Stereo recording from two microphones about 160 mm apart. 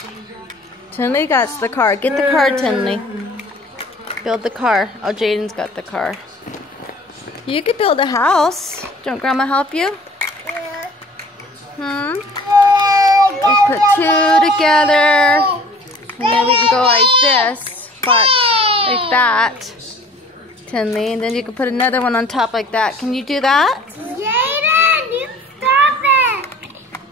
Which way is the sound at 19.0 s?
10° left (ahead or behind).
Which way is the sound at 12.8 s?
25° right (ahead or behind).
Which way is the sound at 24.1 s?
15° right (ahead or behind).